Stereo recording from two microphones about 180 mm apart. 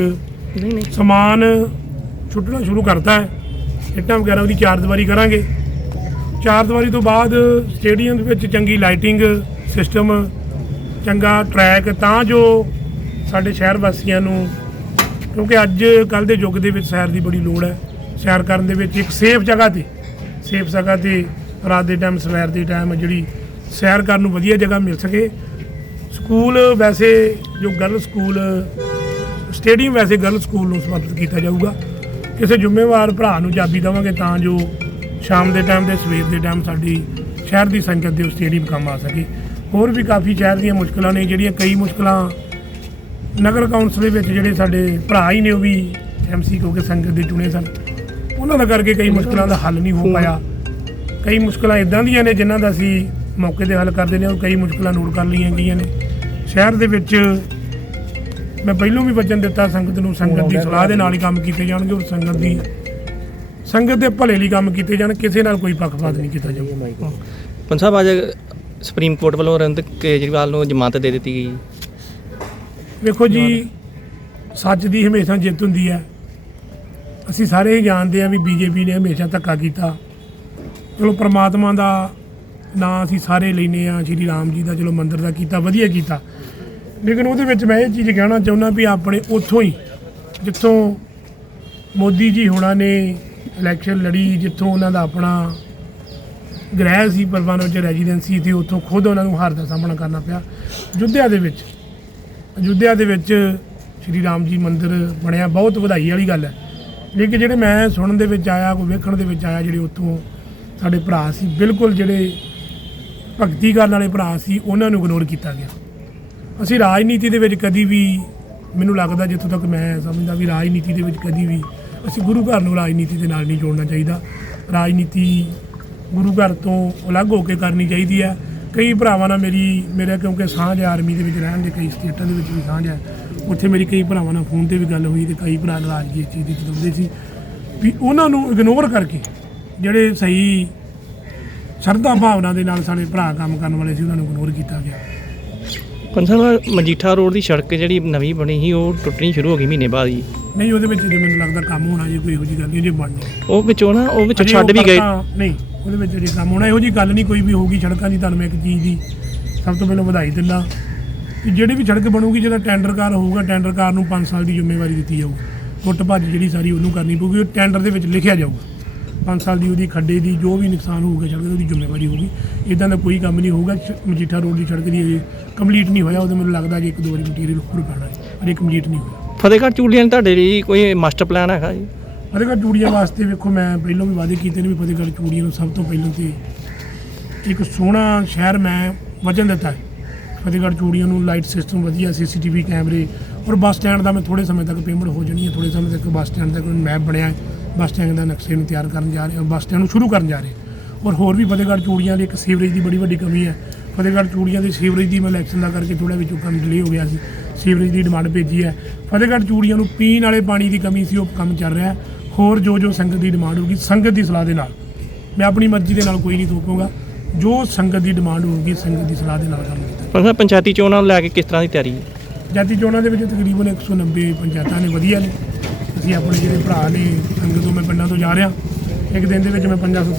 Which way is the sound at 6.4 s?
5° left (ahead or behind).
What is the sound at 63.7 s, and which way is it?
A man's voice, 15° left (ahead or behind).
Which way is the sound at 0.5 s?
5° left (ahead or behind).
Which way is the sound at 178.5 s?
15° left (ahead or behind).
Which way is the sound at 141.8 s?
10° left (ahead or behind).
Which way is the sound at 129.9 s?
10° left (ahead or behind).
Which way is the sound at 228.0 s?
15° left (ahead or behind).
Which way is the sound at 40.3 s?
5° left (ahead or behind).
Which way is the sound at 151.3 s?
10° left (ahead or behind).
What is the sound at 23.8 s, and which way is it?
Speech, centre (ahead or behind).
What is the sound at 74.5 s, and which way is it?
A man's voice, 15° left (ahead or behind).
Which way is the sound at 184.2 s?
15° left (ahead or behind).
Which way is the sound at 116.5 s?
10° left (ahead or behind).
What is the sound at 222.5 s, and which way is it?
A man's voice, 15° left (ahead or behind).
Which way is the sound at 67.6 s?
Centre (ahead or behind).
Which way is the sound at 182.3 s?
15° left (ahead or behind).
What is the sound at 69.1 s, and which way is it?
Speech, centre (ahead or behind).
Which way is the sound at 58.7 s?
Centre (ahead or behind).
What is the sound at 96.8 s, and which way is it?
A man's voice, 5° left (ahead or behind).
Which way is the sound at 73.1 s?
15° left (ahead or behind).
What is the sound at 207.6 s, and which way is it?
A man's voice, 10° left (ahead or behind).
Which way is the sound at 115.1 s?
5° left (ahead or behind).